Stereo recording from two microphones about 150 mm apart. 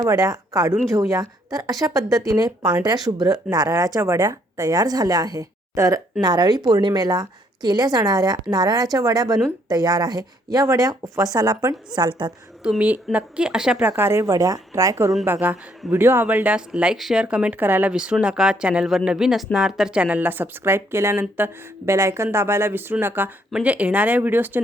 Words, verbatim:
वड्या काढून घेऊया. तर अशा पद्धतीने पांढऱ्या शुभ्र नारळाच्या वड्या तयार झाल्या आहे. तर नारळी पौर्णिमेला केल्या जाणाऱ्या नारळाच्या वड्या बनून तयार आहे. या वड्या उपवासाला पण चालतात. तुम्ही नक्की अशा प्रकारे वड्या ट्राय करून बघा. व्हिडिओ आवडल्यास लाईक शेअर कमेंट करायला विसरू नका. चॅनलवर नवीन असणार तर चॅनलला सबस्क्राईब केल्यानंतर बेल आयकॉन दाबायला विसरू नका, म्हणजे येणाऱ्या व्हिडिओजचे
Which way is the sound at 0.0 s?
20° right (ahead or behind).